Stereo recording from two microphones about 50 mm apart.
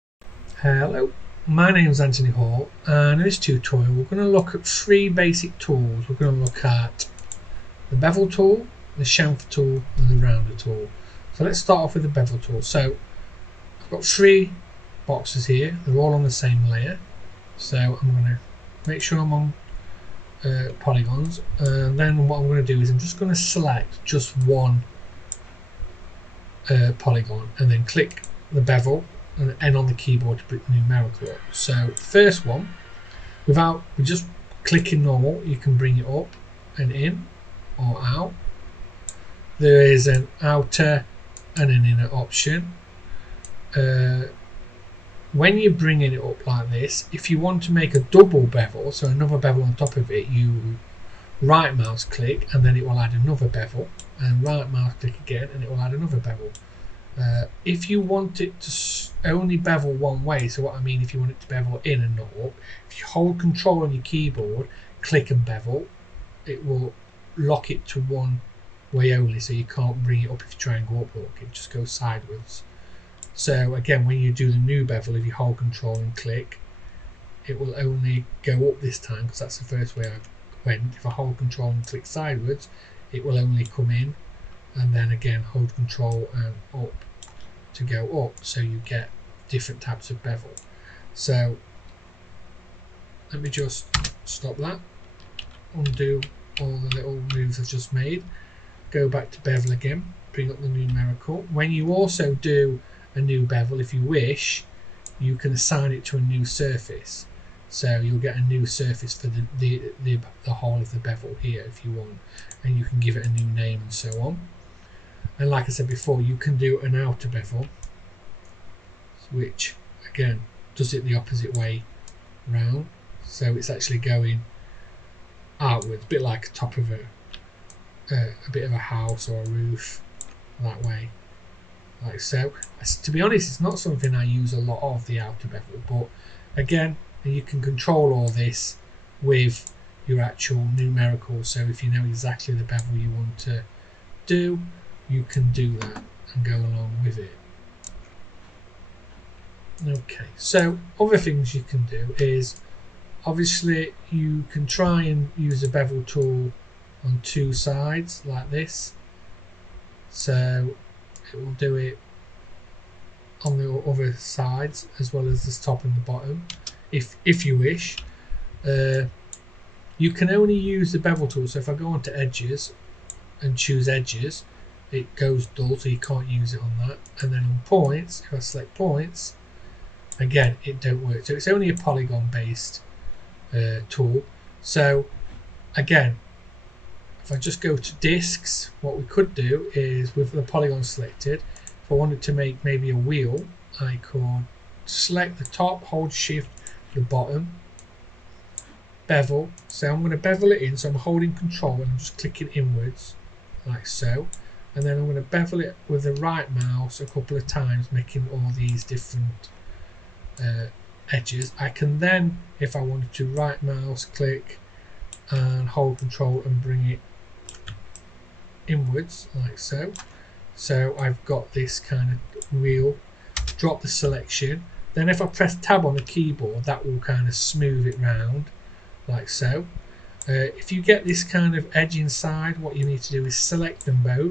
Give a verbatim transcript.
Hello, my name is Anthony Hall, and in this tutorial we're going to look at three basic tools. We're going to look at the bevel tool, the chamfer tool and the rounder tool. So let's start off with the bevel tool. So I've got three boxes here, they're all on the same layer. So I'm going to make sure I'm on uh, polygons, and then what I'm going to do is I'm just going to select just one uh, polygon and then click the bevel and N on the keyboard to put the numerical up. So first one, without just clicking normal, you can bring it up and in or out. There is an outer and an inner option. Uh, when you're bringing it up like this, if you want to make a double bevel, so another bevel on top of it, you right mouse click and then it will add another bevel, and right mouse click again and it will add another bevel. Uh, if you want it to only bevel one way, so what I mean, if you want it to bevel in and not up, if you hold control on your keyboard, click and bevel, it will lock it to one way only, so you can't bring it up if you try and go up, look, it just goes sideways. So again, when you do the new bevel, if you hold control and click, it will only go up this time, because that's the first way I went. If I hold control and click sideways, it will only come in, and then again hold control and up to go up, so you get different types of bevel. So let me just stop that, undo all the little moves I've just made, go back to bevel again, bring up the numerical. When you also do a new bevel, if you wish, you can assign it to a new surface, so you'll get a new surface for the, the, the, the whole of the bevel here if you want, and you can give it a new name and so on. And like I said before, you can do an outer bevel, which again does it the opposite way round, so it's actually going outwards, a bit like the top of a, uh, a bit of a house or a roof, that way, like so. To be honest, it's not something I use a lot of, the outer bevel, but again, you can control all this with your actual numerical, so if you know exactly the bevel you want to do, you can do that and go along with it. Okay, so other things you can do is, obviously you can try and use a bevel tool on two sides like this, so it will do it on the other sides as well as the top and the bottom if if you wish. Uh, you can only use the bevel tool, so if I go on to edges and choose edges, it goes dull, so you can't use it on that. And then on points, if I select points, again it don't work, so it's only a polygon based uh, tool. So again, if I just go to discs, what we could do is, with the polygon selected, if I wanted to make maybe a wheel, I could select the top, hold shift, the bottom, bevel. So I'm going to bevel it in, so I'm holding control and I'm just clicking inwards like so, and then I'm going to bevel it with the right mouse a couple of times, making all these different uh, edges. I can then, if I wanted to, right mouse click and hold control and bring it inwards like so. So I've got this kind of wheel. Drop the selection, then if I press tab on the keyboard, that will kind of smooth it round like so. Uh, if you get this kind of edge inside, what you need to do is select them both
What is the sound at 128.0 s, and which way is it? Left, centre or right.
Speech, centre.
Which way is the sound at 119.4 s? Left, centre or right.
Centre.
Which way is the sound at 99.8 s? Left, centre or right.
Centre.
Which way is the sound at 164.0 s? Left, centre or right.
Centre.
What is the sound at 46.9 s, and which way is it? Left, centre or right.
Speech, centre.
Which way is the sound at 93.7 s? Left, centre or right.
Centre.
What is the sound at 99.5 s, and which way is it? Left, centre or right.
Speech, centre.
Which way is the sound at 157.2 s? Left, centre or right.
Centre.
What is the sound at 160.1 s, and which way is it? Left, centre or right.
Speech, centre.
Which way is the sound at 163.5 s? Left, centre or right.
Centre.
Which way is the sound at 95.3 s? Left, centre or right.
Left.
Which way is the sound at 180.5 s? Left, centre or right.
Centre.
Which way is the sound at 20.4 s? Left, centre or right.
Centre.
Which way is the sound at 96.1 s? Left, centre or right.
Left.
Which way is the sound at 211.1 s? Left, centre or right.
Centre.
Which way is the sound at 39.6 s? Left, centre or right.
Centre.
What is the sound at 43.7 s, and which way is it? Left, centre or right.
Speech, centre.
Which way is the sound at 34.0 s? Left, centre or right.
Centre.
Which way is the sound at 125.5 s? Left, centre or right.
Centre.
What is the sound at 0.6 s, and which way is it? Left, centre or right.
Speech, centre.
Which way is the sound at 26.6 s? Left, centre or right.
Centre.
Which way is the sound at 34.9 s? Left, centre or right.
Centre.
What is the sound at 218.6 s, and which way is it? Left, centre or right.
Speech, centre.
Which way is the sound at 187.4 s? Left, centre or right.
Centre.